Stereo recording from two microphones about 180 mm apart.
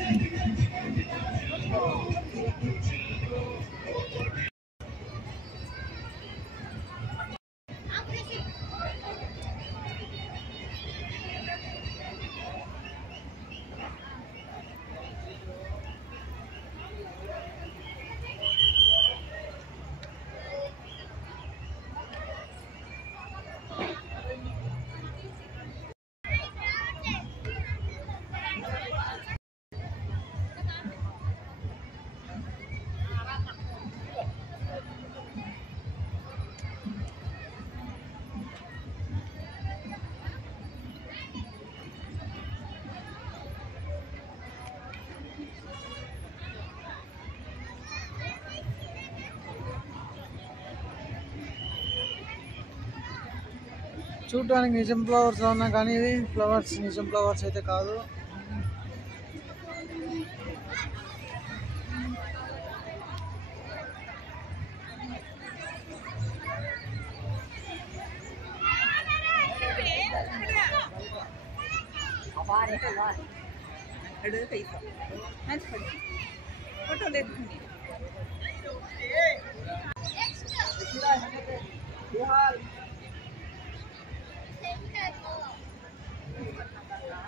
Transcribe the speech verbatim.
చూడడానికి నిజం ఫ్లవర్స్ ఉన్నా కానీ ఇది ఫ్లవర్స్ నిజం ఫ్లవర్స్ అయితే కాదు.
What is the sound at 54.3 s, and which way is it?
Speech, centre (ahead or behind).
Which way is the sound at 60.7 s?
40° left (ahead or behind).